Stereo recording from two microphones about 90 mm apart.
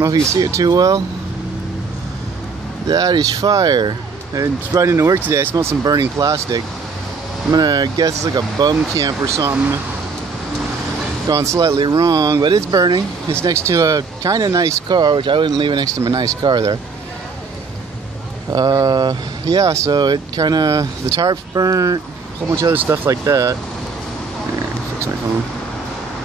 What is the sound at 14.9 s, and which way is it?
Speech, 55° right (ahead or behind).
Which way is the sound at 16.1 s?
40° right (ahead or behind).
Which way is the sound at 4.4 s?
35° right (ahead or behind).